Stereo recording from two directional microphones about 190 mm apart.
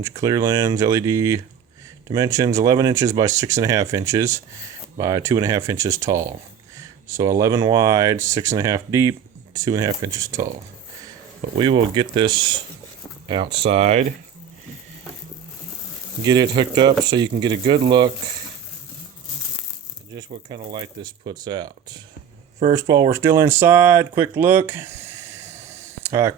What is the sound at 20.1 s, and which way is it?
Speech, 20° right (ahead or behind).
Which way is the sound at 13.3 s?
25° right (ahead or behind).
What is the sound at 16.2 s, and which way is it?
Speech, 20° right (ahead or behind).